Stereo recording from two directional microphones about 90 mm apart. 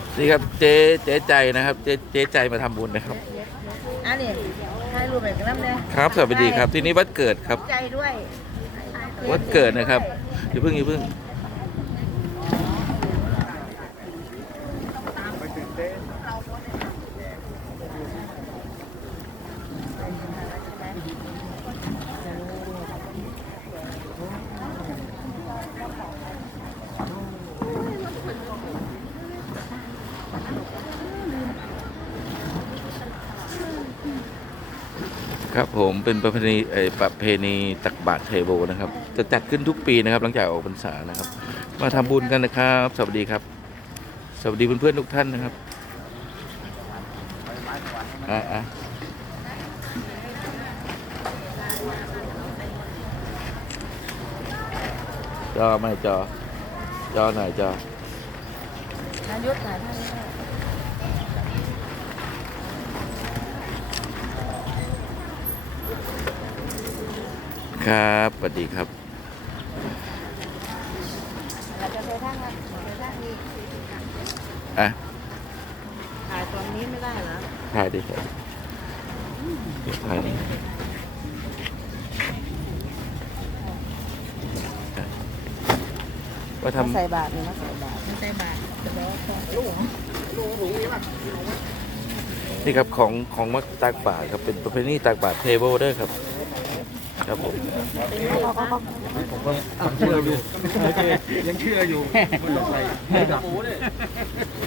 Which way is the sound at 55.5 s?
25° left (ahead or behind).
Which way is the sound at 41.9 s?
15° left (ahead or behind).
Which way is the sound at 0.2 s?
15° left (ahead or behind).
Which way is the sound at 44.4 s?
20° left (ahead or behind).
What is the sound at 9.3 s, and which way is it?
Speech, 15° left (ahead or behind).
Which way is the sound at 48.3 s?
15° left (ahead or behind).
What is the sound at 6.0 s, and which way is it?
Speech, 5° left (ahead or behind).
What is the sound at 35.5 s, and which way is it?
Speech, 15° left (ahead or behind).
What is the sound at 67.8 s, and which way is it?
Speech, 20° left (ahead or behind).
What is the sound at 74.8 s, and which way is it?
Speech, 10° left (ahead or behind).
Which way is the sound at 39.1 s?
10° left (ahead or behind).